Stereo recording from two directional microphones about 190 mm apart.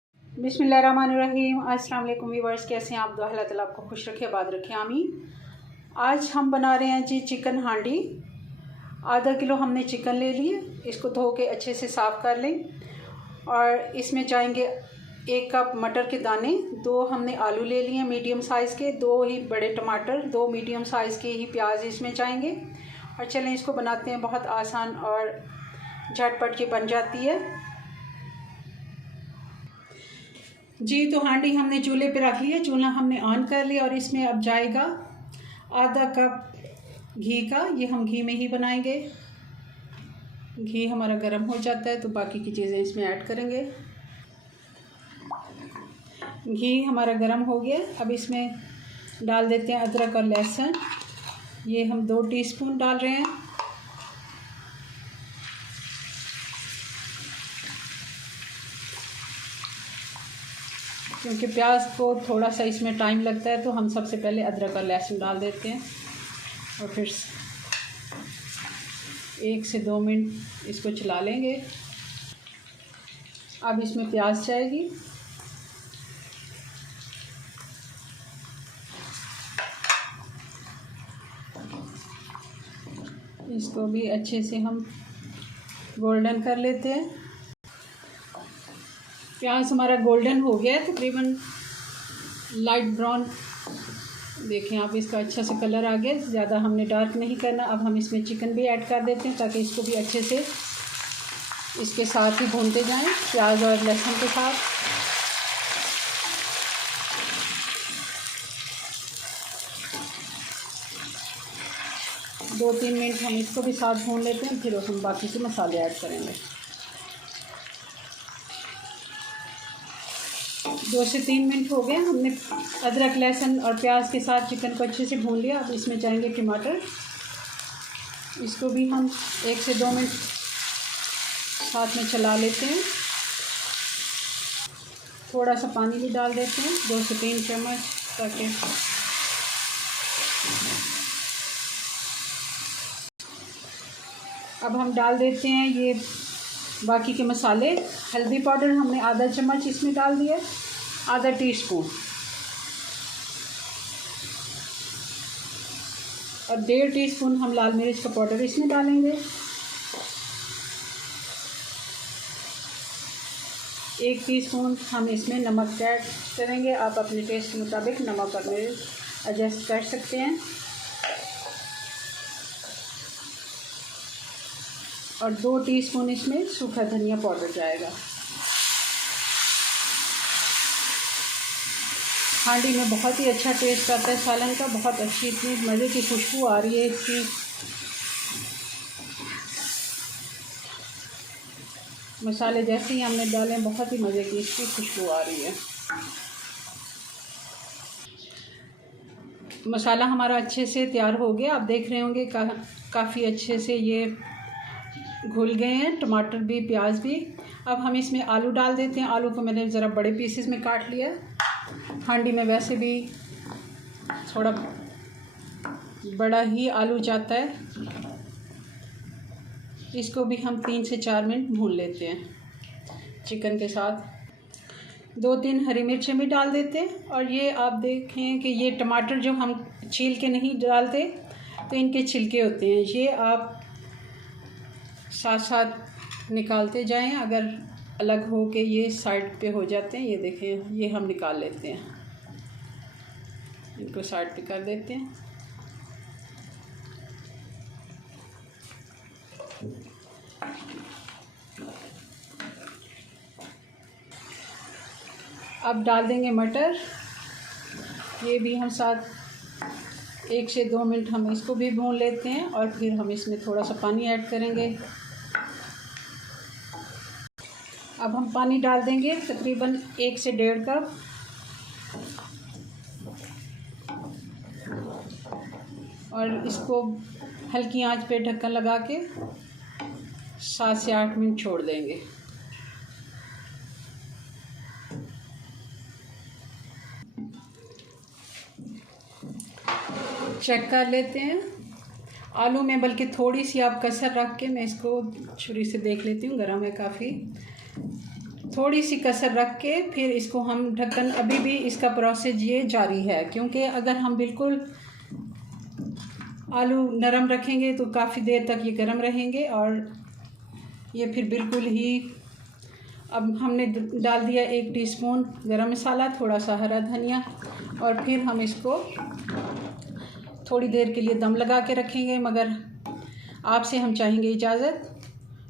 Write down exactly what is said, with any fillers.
बिस्मिल्लाहिर्रहमानिर्रहीम। अस्सलाम वालेकुम व्यूअर्स, कैसे हैं आप? दुआ अल्लाह ताला आपको खुश रखे, आबाद रखे, आमीन। आज हम बना रहे हैं जी चिकन हांडी। आधा किलो हमने चिकन ले लिए, इसको धो के अच्छे से साफ़ कर लें। और इसमें जाएंगे एक कप मटर के दाने, दो हमने आलू ले लिए मीडियम साइज़ के, दो ही बड़े टमाटर, दो मीडियम साइज़ के ही प्याज इसमें जाएंगे। और चलें इसको बनाते हैं। बहुत आसान और झटपट के बन जाती है जी। तो हांडी हमने चूल्हे पे रख लिया, चूल्हा हमने ऑन कर लिया और इसमें अब जाएगा आधा कप घी का। ये हम घी में ही बनाएंगे। घी हमारा गर्म हो जाता है तो बाकी की चीज़ें इसमें ऐड करेंगे। घी हमारा गर्म हो गया, अब इसमें डाल देते हैं अदरक और लहसुन। ये हम दो टीस्पून डाल रहे हैं। क्योंकि प्याज को थोड़ा सा इसमें टाइम लगता है तो हम सबसे पहले अदरक और लहसुन डाल देते हैं और फिर एक से दो मिनट इसको चला लेंगे। अब इसमें प्याज जाएगी। इसको भी अच्छे से हम गोल्डन कर लेते हैं। प्याज हमारा गोल्डन हो गया है, तकरीबन लाइट ब्राउन। देखें आप, इसका अच्छा से कलर आ गया, ज़्यादा हमने डार्क नहीं करना। अब हम इसमें चिकन भी ऐड कर देते हैं ताकि इसको भी अच्छे से इसके साथ ही भूनते जाएं, प्याज और लहसुन के साथ। दो तीन मिनट हम इसको भी साथ भून लेते हैं, फिर हम बाकी के मसाले ऐड करेंगे। दो से तीन मिनट हो गए, हमने अदरक लहसुन और प्याज के साथ चिकन को अच्छे से भून लिया। अब इसमें जाएंगे टमाटर, इसको भी हम एक से दो मिनट साथ में चला लेते हैं। थोड़ा सा पानी भी डाल देते हैं, दो से तीन चम्मच, ताकि अब हम डाल देते हैं ये बाकी के मसाले। हल्दी पाउडर हमने आधा चम्मच इसमें डाल दिया, आधा टीस्पून, और डेढ़ टीस्पून हम लाल मिर्च का पाउडर इसमें डालेंगे। एक टीस्पून हम इसमें नमक ऐड करेंगे। आप अपने टेस्ट के मुताबिक नमक और मिर्च एडजस्ट कर सकते हैं। और दो टीस्पून इसमें सूखा धनिया पाउडर जाएगा। हांडी में बहुत ही अच्छा टेस्ट आता है सालन का, बहुत अच्छी इतनी मज़े की खुशबू आ रही है इसकी। मसाले जैसे ही हमने डाले बहुत ही मज़े की इसकी खुशबू आ रही है। मसाला हमारा अच्छे से तैयार हो गया। आप देख रहे होंगे का, काफ़ी अच्छे से ये घुल गए हैं, टमाटर भी प्याज भी। अब हम इसमें आलू डाल देते हैं। आलू को मैंने ज़रा बड़े पीसेस में काट लिया। हांडी में वैसे भी थोड़ा बड़ा ही आलू जाता है। इसको भी हम तीन से चार मिनट भून लेते हैं चिकन के साथ। दो तीन हरी मिर्चें भी डाल देते हैं। और ये आप देखें कि ये टमाटर जो हम छील के नहीं डालते तो इनके छिलके होते हैं, ये आप साथ साथ निकालते जाएं। अगर अलग हो के ये साइड पे हो जाते हैं, ये देखें, ये हम निकाल लेते हैं, इनको साइड पे कर देते हैं। अब डाल देंगे मटर। ये भी हम साथ एक से दो मिनट हम इसको भी भून लेते हैं और फिर हम इसमें थोड़ा सा पानी ऐड करेंगे। अब हम पानी डाल देंगे तकरीबन एक से डेढ़ कप। और इसको हल्की आंच पे ढक्कन लगा के सात से आठ मिनट छोड़ देंगे। चेक कर लेते हैं आलू में, बल्कि थोड़ी सी आप कसर रख के, मैं इसको छुरी से देख लेती हूँ, गर्म है काफ़ी। थोड़ी सी कसर रख के फिर इसको हम ढक्कन, अभी भी इसका प्रोसेस ये जारी है, क्योंकि अगर हम बिल्कुल आलू नरम रखेंगे तो काफ़ी देर तक ये गर्म रहेंगे और ये फिर बिल्कुल ही। अब हमने डाल दिया एक टीस्पून गरम मसाला, थोड़ा सा हरा धनिया, और फिर हम इसको थोड़ी देर के लिए दम लगा के रखेंगे। मगर आपसे हम चाहेंगे इजाज़त।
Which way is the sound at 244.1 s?
30° right (ahead or behind).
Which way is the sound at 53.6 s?
15° right (ahead or behind).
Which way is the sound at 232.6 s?
35° right (ahead or behind).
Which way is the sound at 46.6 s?
40° right (ahead or behind).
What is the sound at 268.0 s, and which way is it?
A woman's voice, 25° right (ahead or behind).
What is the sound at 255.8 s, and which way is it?
A woman's voice, 25° right (ahead or behind).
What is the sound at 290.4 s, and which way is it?
A woman's voice, 45° right (ahead or behind).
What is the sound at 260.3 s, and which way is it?
A woman's voice, 30° right (ahead or behind).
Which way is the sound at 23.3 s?
5° left (ahead or behind).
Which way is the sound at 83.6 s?
25° right (ahead or behind).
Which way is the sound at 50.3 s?
50° right (ahead or behind).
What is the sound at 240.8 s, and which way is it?
Speech, 25° right (ahead or behind).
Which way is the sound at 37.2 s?
45° right (ahead or behind).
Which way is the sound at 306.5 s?
40° right (ahead or behind).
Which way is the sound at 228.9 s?
30° right (ahead or behind).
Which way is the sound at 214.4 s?
30° right (ahead or behind).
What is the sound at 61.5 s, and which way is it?
Speech, 25° right (ahead or behind).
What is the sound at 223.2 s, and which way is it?
A woman's voice, 25° right (ahead or behind).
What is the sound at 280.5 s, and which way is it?
A woman's voice, 30° right (ahead or behind).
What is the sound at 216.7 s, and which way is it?
A woman's voice, 25° right (ahead or behind).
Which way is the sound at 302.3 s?
35° right (ahead or behind).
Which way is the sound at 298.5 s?
40° right (ahead or behind).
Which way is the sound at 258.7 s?
25° right (ahead or behind).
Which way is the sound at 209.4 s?
30° right (ahead or behind).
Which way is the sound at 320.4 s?
25° right (ahead or behind).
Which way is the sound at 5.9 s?
5° left (ahead or behind).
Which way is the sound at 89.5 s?
30° right (ahead or behind).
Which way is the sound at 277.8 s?
30° right (ahead or behind).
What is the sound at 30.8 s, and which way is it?
A woman's voice, 50° right (ahead or behind).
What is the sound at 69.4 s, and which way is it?
Speech, 30° right (ahead or behind).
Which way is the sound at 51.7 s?
35° right (ahead or behind).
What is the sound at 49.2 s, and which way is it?
Speech, 40° right (ahead or behind).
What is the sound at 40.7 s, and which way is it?
A woman's voice, 40° right (ahead or behind).